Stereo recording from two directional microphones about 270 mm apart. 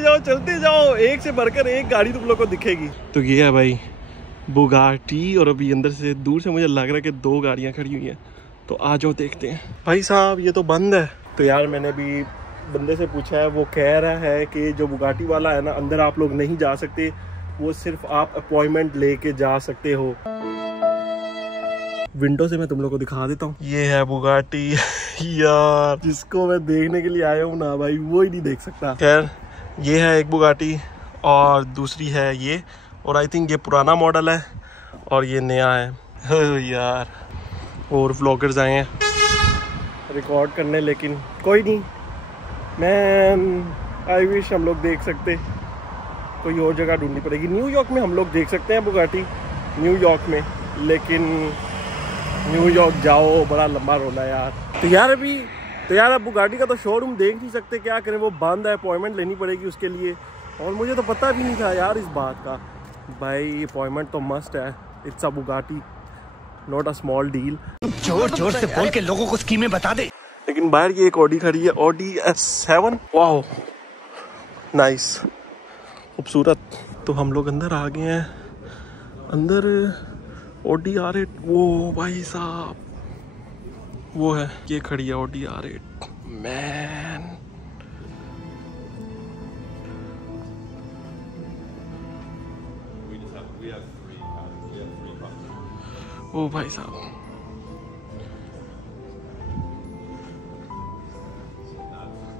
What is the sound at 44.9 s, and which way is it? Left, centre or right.
Speech, right.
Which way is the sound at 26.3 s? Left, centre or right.
Centre.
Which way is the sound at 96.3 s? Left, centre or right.
Centre.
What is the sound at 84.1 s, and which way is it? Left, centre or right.
Speech, centre.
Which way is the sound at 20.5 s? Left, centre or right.
Centre.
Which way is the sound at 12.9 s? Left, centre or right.
Centre.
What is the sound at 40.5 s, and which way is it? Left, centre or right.
Speech, right.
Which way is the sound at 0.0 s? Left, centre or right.
Centre.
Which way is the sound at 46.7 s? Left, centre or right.
Right.